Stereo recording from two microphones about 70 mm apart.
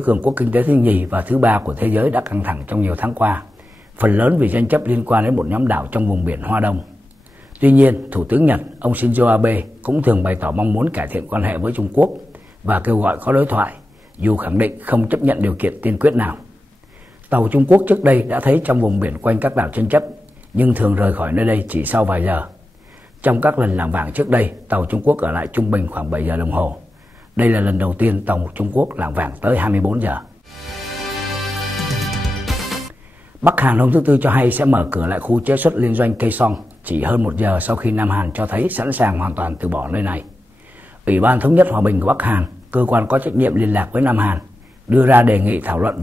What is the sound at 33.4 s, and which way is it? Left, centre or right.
Speech, right.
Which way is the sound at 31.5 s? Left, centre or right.
Centre.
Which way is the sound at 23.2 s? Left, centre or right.
Right.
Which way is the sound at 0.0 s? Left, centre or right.
Right.